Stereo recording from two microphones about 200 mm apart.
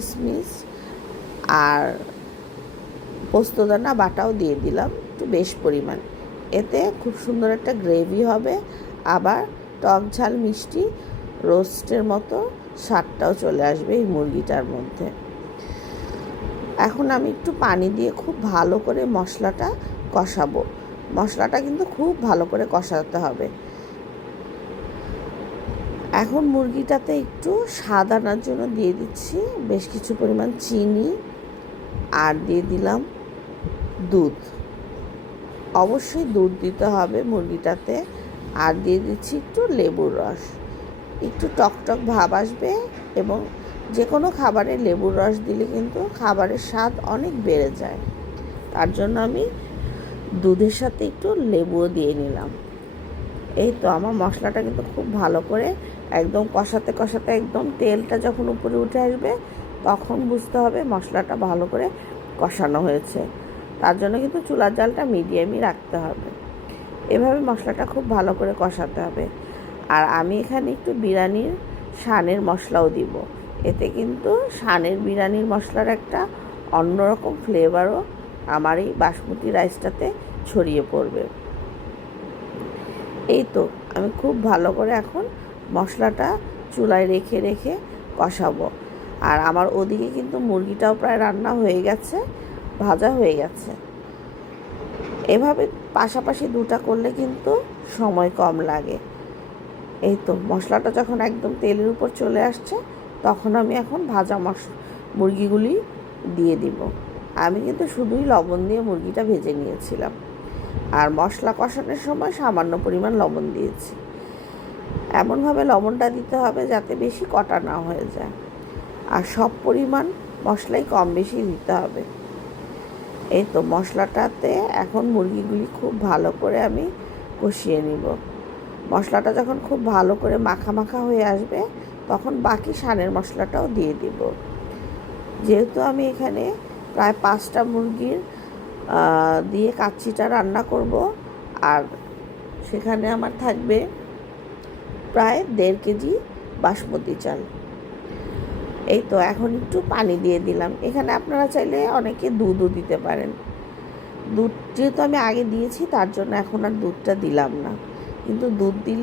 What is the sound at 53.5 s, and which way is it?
A woman's voice, 10° left (ahead or behind).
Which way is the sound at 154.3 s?
15° left (ahead or behind).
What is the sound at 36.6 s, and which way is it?
Speech, 15° left (ahead or behind).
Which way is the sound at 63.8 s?
10° left (ahead or behind).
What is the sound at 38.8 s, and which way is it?
Speech, 15° left (ahead or behind).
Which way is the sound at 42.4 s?
15° left (ahead or behind).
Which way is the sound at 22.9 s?
5° right (ahead or behind).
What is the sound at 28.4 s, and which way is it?
Speech, 15° left (ahead or behind).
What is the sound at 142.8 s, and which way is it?
A woman's voice, 15° left (ahead or behind).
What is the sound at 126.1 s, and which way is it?
A woman's voice, 15° left (ahead or behind).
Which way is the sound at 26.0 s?
Centre (ahead or behind).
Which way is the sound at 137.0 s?
15° left (ahead or behind).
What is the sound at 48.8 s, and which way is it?
A woman's voice, 5° left (ahead or behind).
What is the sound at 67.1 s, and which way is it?
A woman's voice, 10° left (ahead or behind).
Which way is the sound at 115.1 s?
10° left (ahead or behind).